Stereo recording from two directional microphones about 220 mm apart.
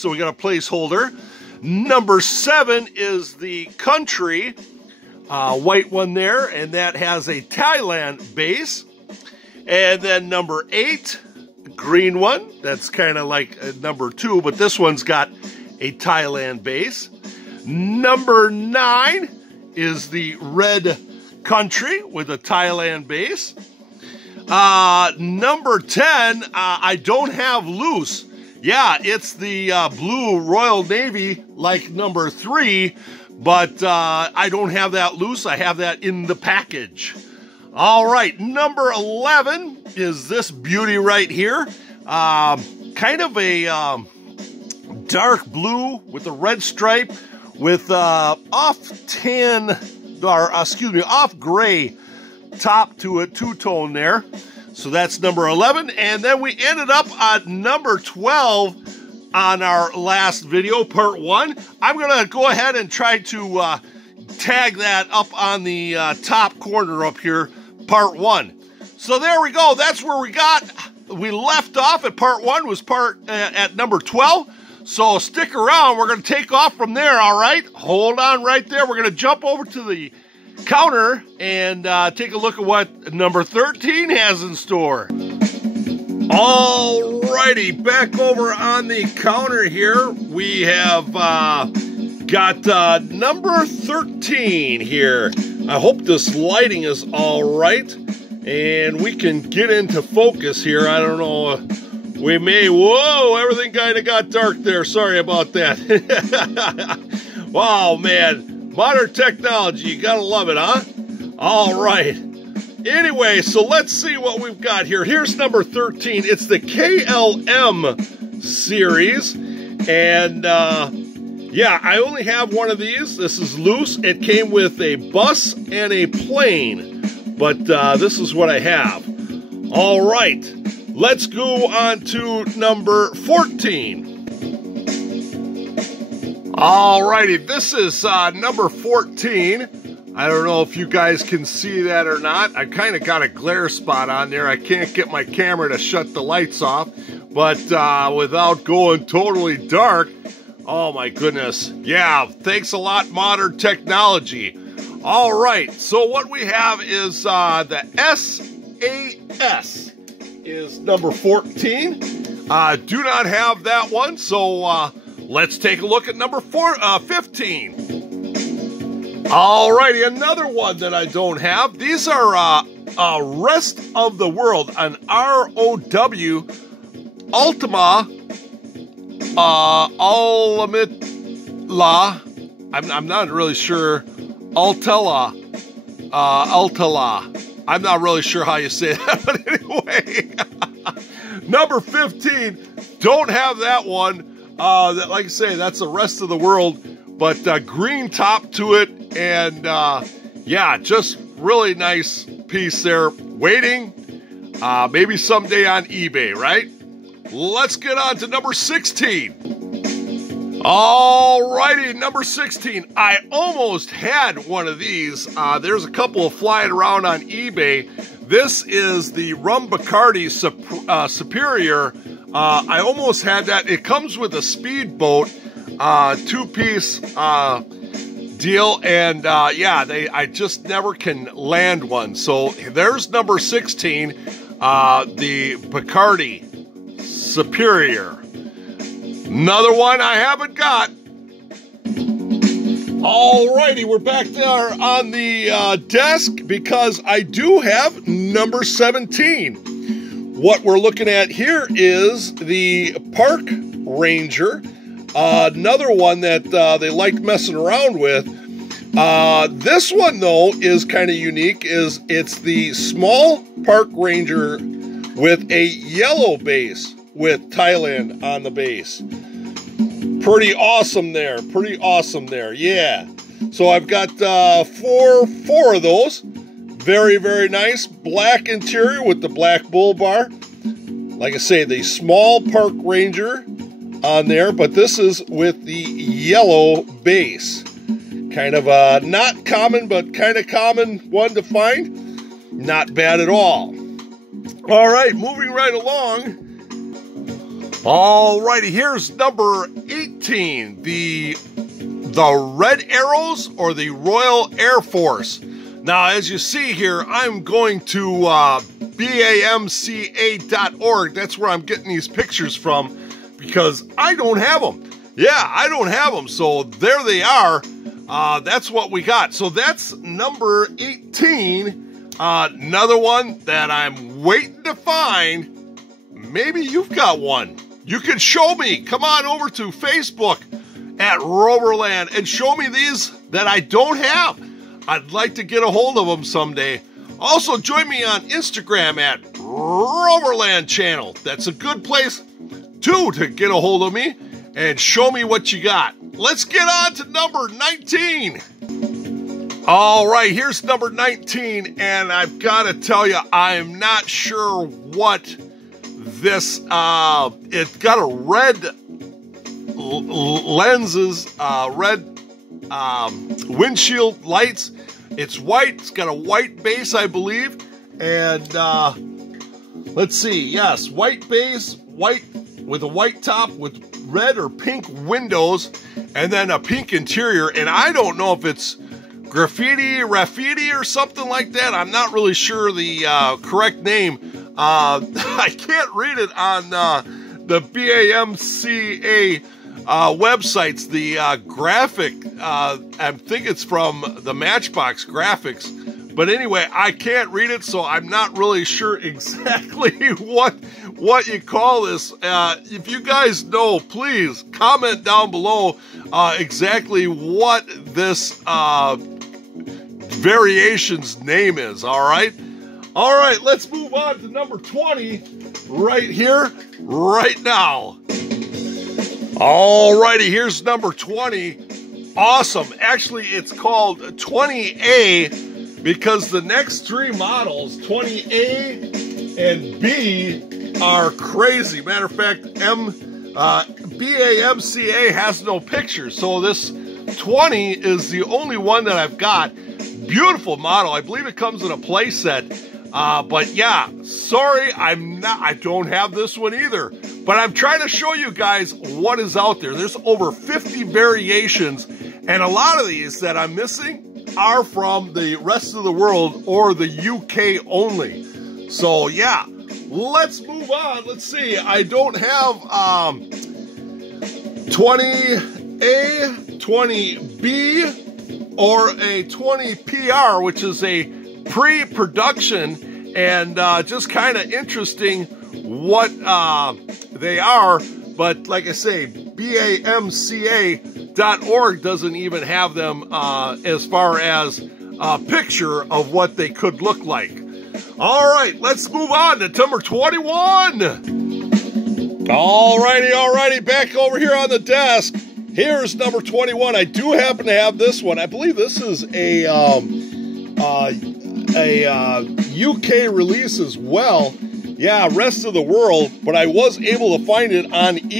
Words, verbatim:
So we got a placeholder. Number seven is the Country uh, white one there, and that has a Thailand base. And then number eight, green one. That's kind of like uh, number two, but this one's got a Thailand base. Number nine is the Red Country with a Thailand base. Uh, number ten, uh, I don't have loose. Yeah, it's the uh, blue Royal Navy like number three, but uh, I don't have that loose. I have that in the package. All right, number eleven is this beauty right here. Um, kind of a um, dark blue with a red stripe with uh, off tan, or uh, excuse me, off gray top to a two-tone there. So that's number eleven. And then we ended up on number twelve on our last video, part one. I'm going to go ahead and try to uh, tag that up on the uh, top corner up here, part one. So there we go. That's where we got. We left off at part one, was part uh, at number twelve. So stick around. We're going to take off from there, all right? Hold on right there. We're going to jump over to the counter and uh, take a look at what number thirteen has in store. Alrighty, back over on the counter here, we have uh, got uh, number thirteen here. I hope this lighting is all right and we can get into focus here. I don't know, uh, we may, whoa, everything kind of got dark there. Sorry about that. Wow, man. Modern technology, you gotta love it, huh? All right. Anyway, so let's see what we've got here. Here's number thirteen. It's the K L M series. And, uh, yeah, I only have one of these. This is loose. It came with a bus and a plane. But uh, this is what I have. All right. Let's go on to number fourteen. Alrighty, this is uh, number fourteen. I don't know if you guys can see that or not. I kind of got a glare spot on there. I can't get my camera to shut the lights off. But uh, without going totally dark, oh my goodness. Yeah, thanks a lot, modern technology. All right, so what we have is uh, the S A S is number fourteen. Uh, do not have that one, so... Uh, Let's take a look at number four, uh, fifteen. Alrighty, another one that I don't have. These are uh, uh, Rest of the World, an R O W Ultima uh, Ultimala. I'm, I'm not really sure. Ultala. Uh, Ultala. I'm not really sure how you say that, but anyway. Number fifteen, don't have that one. Uh, that, like I say, that's the Rest of the World, but uh, green top to it, and uh, yeah, just really nice piece there. Waiting, uh, maybe someday on eBay, right? Let's get on to number sixteen. Alrighty, number sixteen. I almost had one of these. Uh, there's a couple of flying around on eBay. This is the Rum Bacardi Sup uh, Superior. Uh, I almost had that. It comes with a speedboat, uh, two-piece uh, deal, and uh, yeah, they I just never can land one. So there's number sixteen, uh, the Bacardi Superior. Another one I haven't got. Alrighty, we're back there on the uh, desk because I do have number seventeen. What we're looking at here is the Park Ranger. Uh, another one that uh, they like messing around with. Uh, this one, though, is kind of unique. Is It's the small Park Ranger with a yellow base with Thailand on the base. Pretty awesome there. Pretty awesome there. Yeah. So I've got uh, four, four of those. Very, very nice. Black interior with the black bull bar. Like I say, the small Park Ranger on there, but this is with the yellow base. Kind of a not common, but kind of common one to find. Not bad at all. All right, moving right along. All righty, here's number eighteen. The, the Red Arrows or the Royal Air Force. Now, as you see here, I'm going to uh, B A M C A dot org. That's where I'm getting these pictures from because I don't have them. Yeah, I don't have them. So there they are. Uh, that's what we got. So that's number eighteen. Uh, another one that I'm waiting to find. Maybe you've got one. You can show me. Come on over to Facebook at Roverland and show me these that I don't have. I'd like to get a hold of them someday. Also, join me on Instagram at Roverland Channel. That's a good place, too, to get a hold of me and show me what you got. Let's get on to number nineteen. All right, here's number nineteen, and I've got to tell you, I'm not sure what this, uh, it's got a red lenses, uh, red um, windshield lights. It's white. It's got a white base, I believe. And uh, let's see. Yes, white base, white with a white top with red or pink windows, and then a pink interior. And I don't know if it's graffiti, graffiti, or something like that. I'm not really sure the uh, correct name. Uh, I can't read it on uh, the B A M C A Uh, websites. The uh, graphic, uh, I think it's from the Matchbox Graphics, but anyway, I can't read it, so I'm not really sure exactly what what you call this. Uh, if you guys know, please comment down below uh, exactly what this uh, variation's name is. All right, all right. Let's move on to number twenty right here, right now. Alrighty, here's number twenty. Awesome. Actually, it's called twenty A because the next three models, twenty A and B, are crazy. Matter of fact, M, uh, B A M C A has no pictures, so this twenty is the only one that I've got. Beautiful model. I believe it comes in a play set. Uh, but yeah, sorry, I'm not, I don't have this one either. But I'm trying to show you guys what is out there. There's over fifty variations, and a lot of these that I'm missing are from the rest of the world or the U K only. So yeah, let's move on. Let's see. I don't have um, twenty A, twenty B, or a twenty P R, which is a pre-production, and uh, just kind of interesting what uh, they are. But like I say, B A M C A dot org doesn't even have them uh, as far as a picture of what they could look like. All right, let's move on to number twenty-one. All righty, all righty, back over here on the desk. Here's number twenty-one. I do happen to have this one. I believe this is a um, uh, a uh, U K release as well. Yeah, rest of the world, but I was able to find it on eBay.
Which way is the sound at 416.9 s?
Centre (ahead or behind).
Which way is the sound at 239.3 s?
5° right (ahead or behind).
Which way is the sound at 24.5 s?
5° right (ahead or behind).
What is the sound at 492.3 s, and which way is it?
Speech, 20° right (ahead or behind).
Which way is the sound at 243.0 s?
25° right (ahead or behind).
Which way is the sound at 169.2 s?
Centre (ahead or behind).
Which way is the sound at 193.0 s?
5° right (ahead or behind).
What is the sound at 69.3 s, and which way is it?
Speech, centre (ahead or behind).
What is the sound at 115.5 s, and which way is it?
A man's voice, 5° right (ahead or behind).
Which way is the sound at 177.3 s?
5° left (ahead or behind).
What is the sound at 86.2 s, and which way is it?
Speech, 5° right (ahead or behind).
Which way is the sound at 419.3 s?
10° left (ahead or behind).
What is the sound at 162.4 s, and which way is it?
Speech, 15° right (ahead or behind).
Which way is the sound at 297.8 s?
10° right (ahead or behind).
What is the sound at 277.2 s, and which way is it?
Speech, centre (ahead or behind).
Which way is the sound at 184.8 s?
5° right (ahead or behind).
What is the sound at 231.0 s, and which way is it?
Speech, centre (ahead or behind).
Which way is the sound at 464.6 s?
20° right (ahead or behind).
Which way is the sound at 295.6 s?
10° right (ahead or behind).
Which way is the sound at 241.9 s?
45° right (ahead or behind).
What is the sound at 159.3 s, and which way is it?
Speech, 25° right (ahead or behind).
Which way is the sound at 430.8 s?
20° right (ahead or behind).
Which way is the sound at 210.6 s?
5° right (ahead or behind).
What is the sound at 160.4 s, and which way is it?
Speech, 35° right (ahead or behind).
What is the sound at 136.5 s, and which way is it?
A man's voice, 5° right (ahead or behind).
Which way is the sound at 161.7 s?
35° right (ahead or behind).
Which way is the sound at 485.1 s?
10° right (ahead or behind).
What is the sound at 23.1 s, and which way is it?
Speech, 5° right (ahead or behind).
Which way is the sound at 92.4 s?
5° right (ahead or behind).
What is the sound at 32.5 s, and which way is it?
Speech, 5° left (ahead or behind).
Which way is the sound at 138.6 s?
10° right (ahead or behind).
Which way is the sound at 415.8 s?
35° right (ahead or behind).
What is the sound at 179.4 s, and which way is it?
Speech, centre (ahead or behind).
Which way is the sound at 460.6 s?
30° right (ahead or behind).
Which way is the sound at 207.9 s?
Centre (ahead or behind).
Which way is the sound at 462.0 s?
25° right (ahead or behind).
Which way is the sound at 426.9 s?
25° right (ahead or behind).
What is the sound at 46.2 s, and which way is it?
Speech, 5° left (ahead or behind).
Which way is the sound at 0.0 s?
Centre (ahead or behind).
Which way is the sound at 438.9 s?
5° right (ahead or behind).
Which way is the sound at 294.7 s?
10° left (ahead or behind).